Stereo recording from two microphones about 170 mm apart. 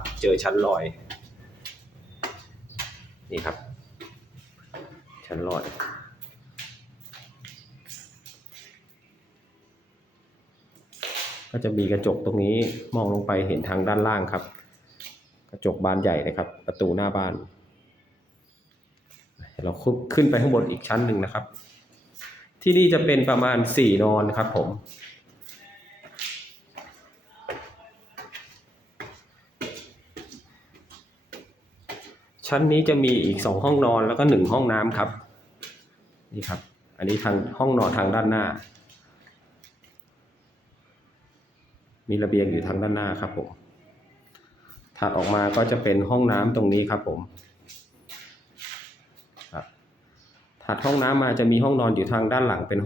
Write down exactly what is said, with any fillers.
เจอชั้นลอยนี่ครับชั้นลอยก็จะมีกระจกตรงนี้มองลงไปเห็นทางด้านล่างครับกระจกบานใหญ่เลยครับประตูหน้าบ้านเราขึ้นไปข้างบนอีกชั้นหนึ่งนะครับที่นี่จะเป็นประมาณสี่นอนครับผมชั้นนี้จะมีอีกสองห้องนอนแล้วก็หนึ่งห้องน้ำครับนี่ครับอันนี้ทางห้องนอนทางด้านหน้ามีระเบียงอยู่ทางด้านหน้าครับผมถัดออกมาก็จะเป็นห้องน้ำตรงนี้ครับผมถัดห้องน้ำมาจะมีห้องนอนอยู่ทางด้านหลังเป็น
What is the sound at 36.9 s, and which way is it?
Speech, 10° left (ahead or behind).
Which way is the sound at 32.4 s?
10° left (ahead or behind).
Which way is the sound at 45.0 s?
20° left (ahead or behind).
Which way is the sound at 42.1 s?
20° left (ahead or behind).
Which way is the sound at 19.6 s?
25° left (ahead or behind).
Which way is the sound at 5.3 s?
15° left (ahead or behind).